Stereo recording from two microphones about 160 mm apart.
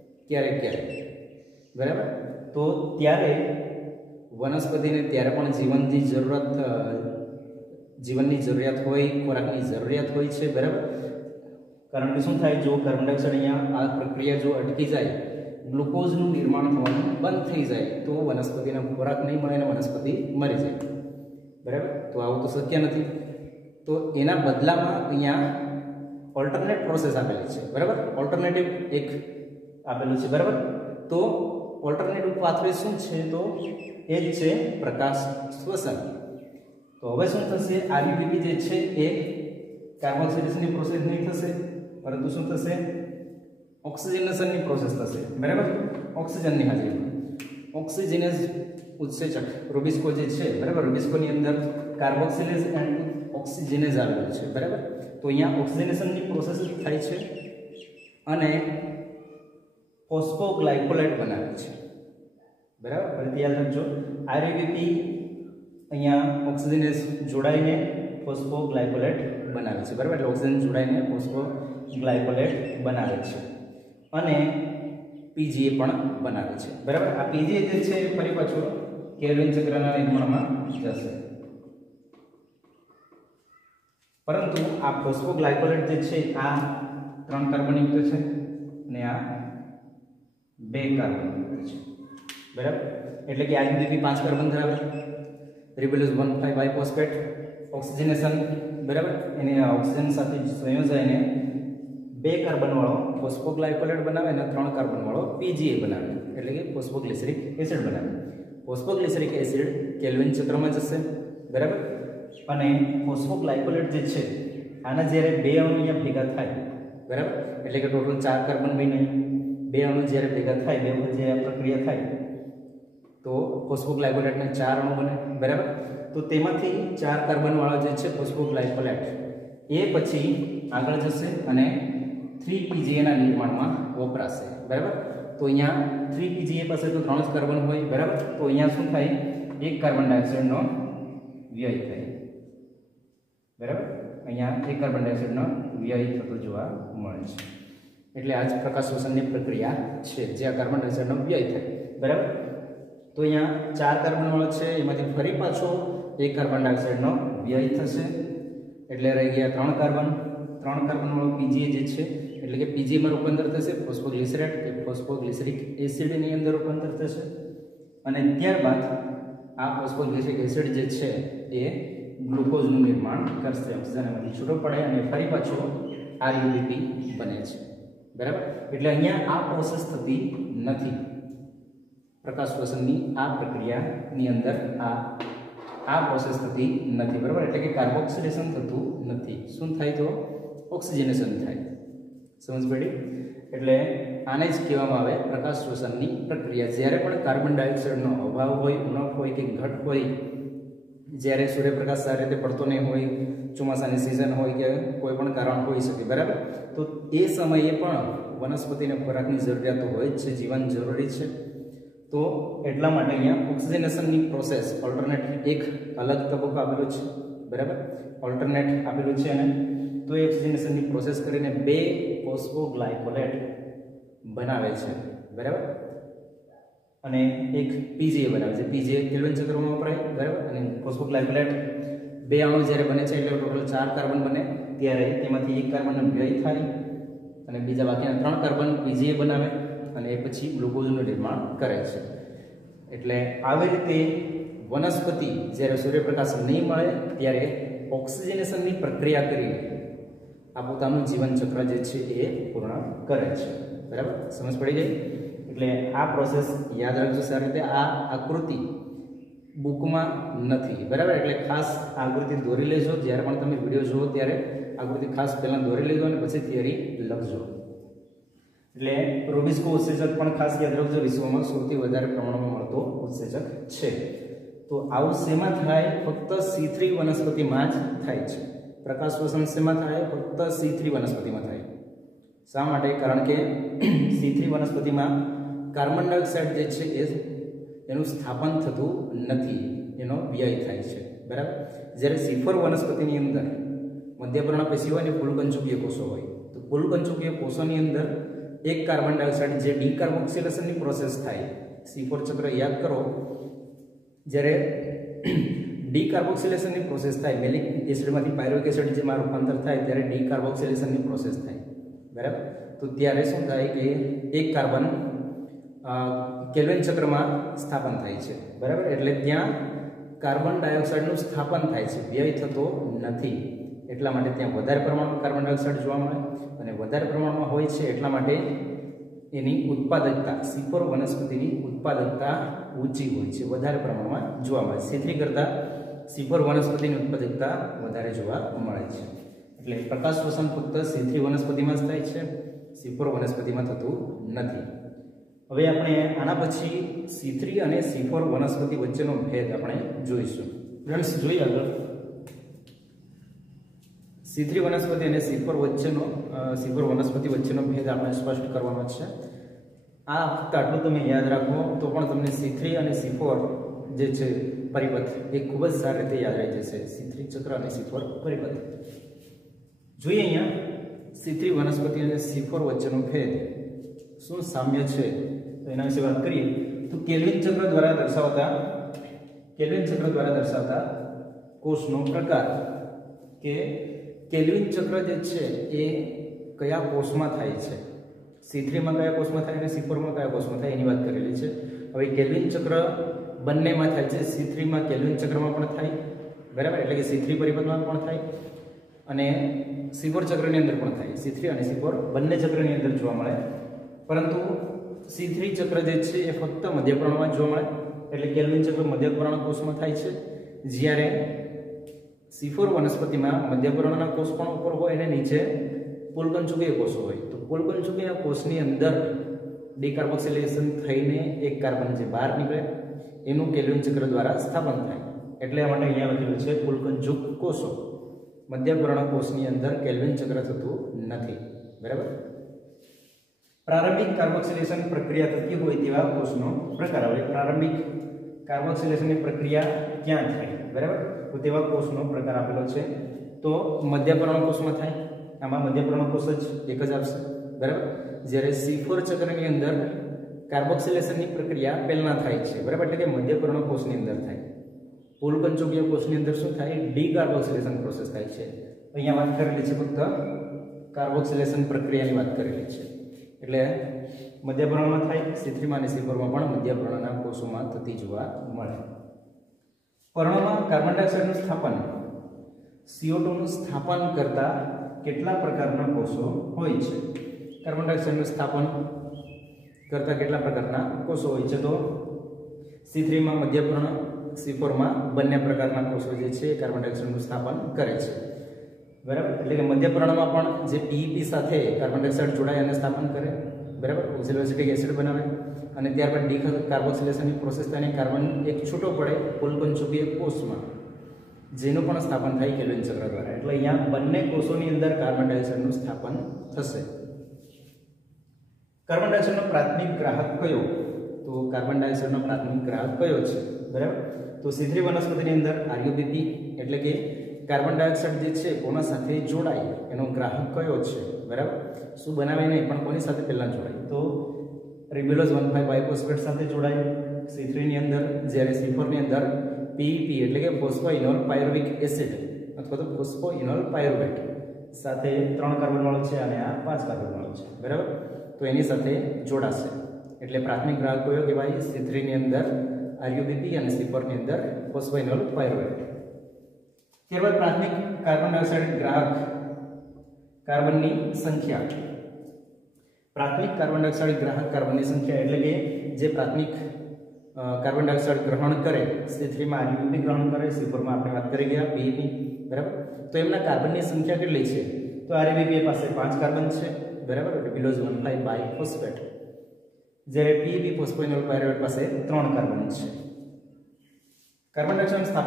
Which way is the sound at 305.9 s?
15° right (ahead or behind).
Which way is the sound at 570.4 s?
15° right (ahead or behind).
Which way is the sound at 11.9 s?
15° right (ahead or behind).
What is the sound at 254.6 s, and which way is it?
A man's voice, 10° right (ahead or behind).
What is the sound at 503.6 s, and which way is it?
A man's voice, 10° right (ahead or behind).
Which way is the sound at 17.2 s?
25° right (ahead or behind).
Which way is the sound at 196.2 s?
25° right (ahead or behind).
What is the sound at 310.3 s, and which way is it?
A man's voice, 15° right (ahead or behind).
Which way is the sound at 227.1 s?
15° right (ahead or behind).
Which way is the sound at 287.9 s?
15° right (ahead or behind).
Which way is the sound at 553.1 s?
25° right (ahead or behind).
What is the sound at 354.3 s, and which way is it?
A woman's voice, 10° right (ahead or behind).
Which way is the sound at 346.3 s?
15° right (ahead or behind).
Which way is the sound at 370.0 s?
5° right (ahead or behind).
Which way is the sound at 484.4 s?
10° right (ahead or behind).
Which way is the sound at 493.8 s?
15° right (ahead or behind).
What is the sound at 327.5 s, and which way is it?
A man's voice, 20° right (ahead or behind).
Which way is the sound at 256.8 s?
25° right (ahead or behind).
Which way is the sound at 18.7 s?
10° right (ahead or behind).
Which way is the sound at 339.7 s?
20° right (ahead or behind).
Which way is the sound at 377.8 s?
10° right (ahead or behind).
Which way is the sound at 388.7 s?
10° right (ahead or behind).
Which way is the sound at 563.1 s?
15° right (ahead or behind).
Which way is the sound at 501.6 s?
10° right (ahead or behind).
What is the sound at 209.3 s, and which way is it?
A man's voice, 20° right (ahead or behind).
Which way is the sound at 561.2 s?
15° right (ahead or behind).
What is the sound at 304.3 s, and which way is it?
A man's voice, 15° right (ahead or behind).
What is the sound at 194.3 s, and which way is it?
A man's voice, 20° right (ahead or behind).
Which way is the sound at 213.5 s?
10° right (ahead or behind).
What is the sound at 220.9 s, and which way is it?
Speech, 20° right (ahead or behind).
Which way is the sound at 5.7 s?
20° right (ahead or behind).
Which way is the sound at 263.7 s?
20° right (ahead or behind).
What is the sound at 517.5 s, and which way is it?
A man's voice, 15° right (ahead or behind).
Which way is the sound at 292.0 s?
15° right (ahead or behind).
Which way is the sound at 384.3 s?
15° right (ahead or behind).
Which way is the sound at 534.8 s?
10° right (ahead or behind).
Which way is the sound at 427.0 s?
15° right (ahead or behind).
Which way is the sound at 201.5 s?
15° right (ahead or behind).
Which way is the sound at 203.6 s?
15° right (ahead or behind).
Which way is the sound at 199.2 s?
20° right (ahead or behind).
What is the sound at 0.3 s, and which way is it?
A man's voice, 25° right (ahead or behind).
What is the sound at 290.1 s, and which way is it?
A man's voice, 15° right (ahead or behind).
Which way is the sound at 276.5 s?
15° right (ahead or behind).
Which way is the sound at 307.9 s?
15° right (ahead or behind).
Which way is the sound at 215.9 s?
15° right (ahead or behind).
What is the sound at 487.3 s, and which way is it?
A man's voice, 15° right (ahead or behind).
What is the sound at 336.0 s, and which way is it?
A man's voice, 10° right (ahead or behind).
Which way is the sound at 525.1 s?
15° right (ahead or behind).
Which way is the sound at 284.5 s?
15° right (ahead or behind).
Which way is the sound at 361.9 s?
15° right (ahead or behind).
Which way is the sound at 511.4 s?
20° right (ahead or behind).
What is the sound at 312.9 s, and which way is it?
A man's voice, 15° right (ahead or behind).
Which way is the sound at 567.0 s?
15° right (ahead or behind).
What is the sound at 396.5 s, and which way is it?
A man's voice, 10° right (ahead or behind).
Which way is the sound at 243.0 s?
25° right (ahead or behind).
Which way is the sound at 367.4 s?
15° right (ahead or behind).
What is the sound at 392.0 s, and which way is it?
A man's voice, 10° right (ahead or behind).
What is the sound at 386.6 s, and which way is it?
A man's voice, 10° right (ahead or behind).